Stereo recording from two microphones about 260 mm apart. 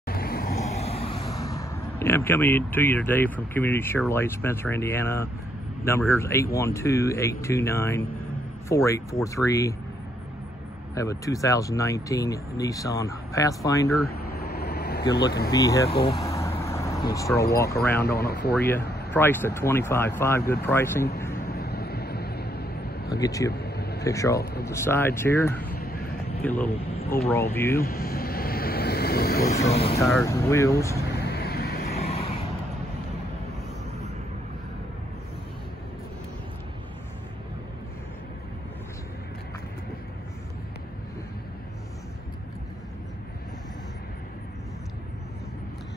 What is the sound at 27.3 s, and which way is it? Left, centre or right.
Speech, centre.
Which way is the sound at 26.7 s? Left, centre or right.
Left.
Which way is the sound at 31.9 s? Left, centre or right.
Left.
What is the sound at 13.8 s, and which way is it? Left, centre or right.
Speech, left.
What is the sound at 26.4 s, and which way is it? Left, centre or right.
Speech, centre.